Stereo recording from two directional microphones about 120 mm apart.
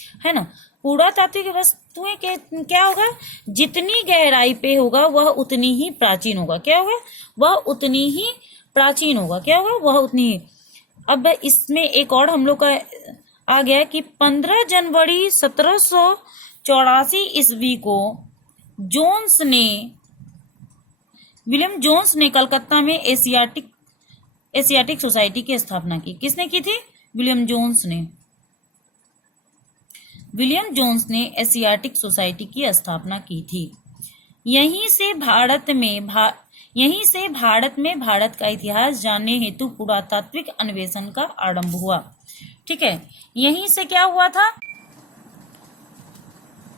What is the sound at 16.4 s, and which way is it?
A woman's voice, 65° left (ahead or behind).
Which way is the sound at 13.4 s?
75° left (ahead or behind).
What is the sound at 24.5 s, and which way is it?
A woman's voice, 65° left (ahead or behind).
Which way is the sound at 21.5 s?
85° left.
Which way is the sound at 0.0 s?
75° left (ahead or behind).